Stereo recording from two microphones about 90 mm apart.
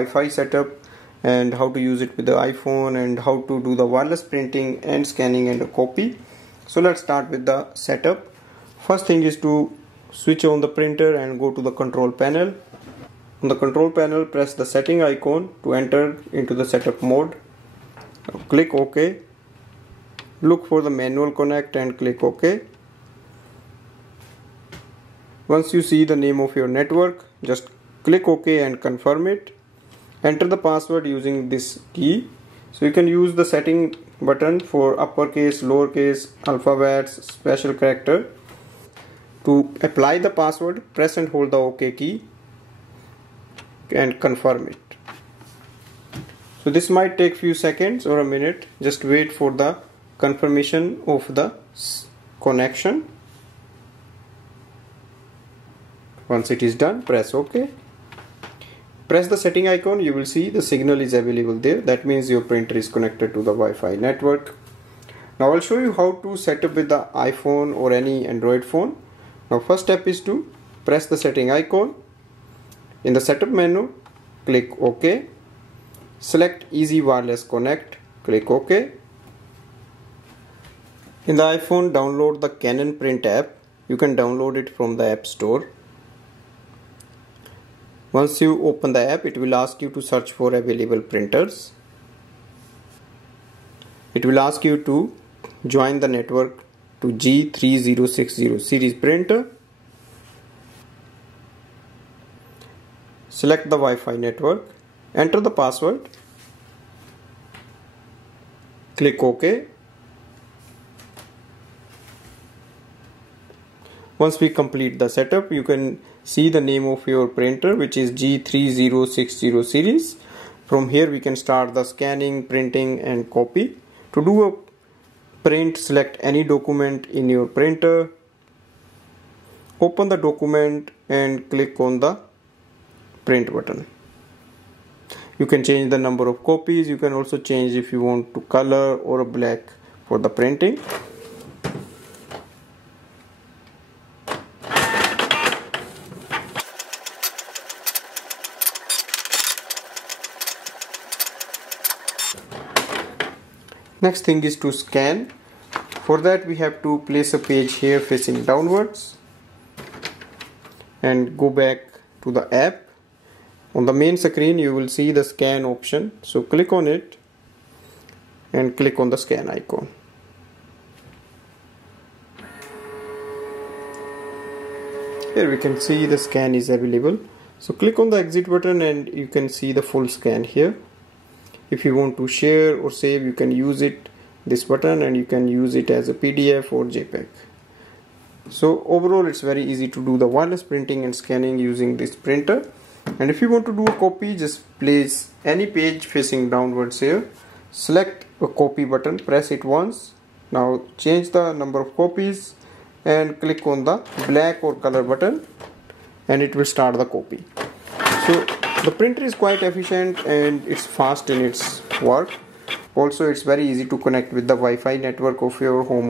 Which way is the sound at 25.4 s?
35° right (ahead or behind).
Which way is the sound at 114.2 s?
40° right (ahead or behind).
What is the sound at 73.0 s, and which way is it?
Speech, 50° right (ahead or behind).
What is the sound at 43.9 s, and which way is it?
Speech, 60° right (ahead or behind).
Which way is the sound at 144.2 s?
Centre (ahead or behind).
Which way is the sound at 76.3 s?
50° right (ahead or behind).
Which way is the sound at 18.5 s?
45° right (ahead or behind).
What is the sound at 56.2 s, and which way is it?
Speech, 40° right (ahead or behind).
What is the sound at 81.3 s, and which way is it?
Speech, 50° right (ahead or behind).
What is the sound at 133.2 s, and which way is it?
Speech, 40° right (ahead or behind).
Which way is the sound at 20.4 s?
45° right (ahead or behind).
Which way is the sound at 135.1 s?
40° right (ahead or behind).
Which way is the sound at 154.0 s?
40° right (ahead or behind).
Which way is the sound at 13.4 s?
25° right (ahead or behind).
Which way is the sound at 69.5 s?
55° right (ahead or behind).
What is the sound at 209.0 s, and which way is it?
Speech, 50° right (ahead or behind).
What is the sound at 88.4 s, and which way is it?
Speech, 35° right (ahead or behind).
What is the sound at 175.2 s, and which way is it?
Speech, 45° right (ahead or behind).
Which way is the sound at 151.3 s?
Centre (ahead or behind).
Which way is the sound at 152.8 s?
Centre (ahead or behind).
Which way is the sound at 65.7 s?
25° right (ahead or behind).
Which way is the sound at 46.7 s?
25° right (ahead or behind).